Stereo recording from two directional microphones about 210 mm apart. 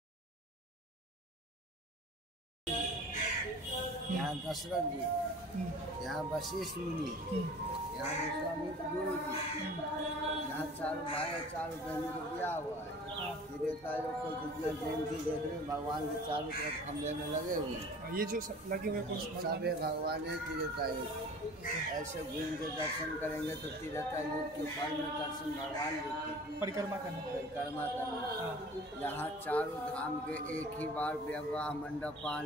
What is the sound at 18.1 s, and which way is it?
Speech, 40° right (ahead or behind).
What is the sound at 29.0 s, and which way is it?
A man's voice, 5° left (ahead or behind).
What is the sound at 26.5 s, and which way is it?
Speech, 15° right (ahead or behind).